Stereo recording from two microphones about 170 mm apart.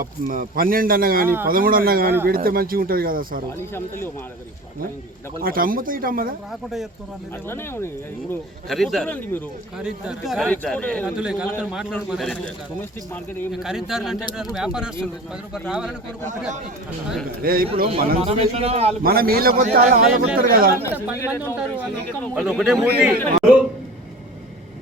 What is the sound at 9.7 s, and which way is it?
A man's voice, 5° right (ahead or behind).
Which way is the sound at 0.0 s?
60° right (ahead or behind).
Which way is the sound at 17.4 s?
60° right (ahead or behind).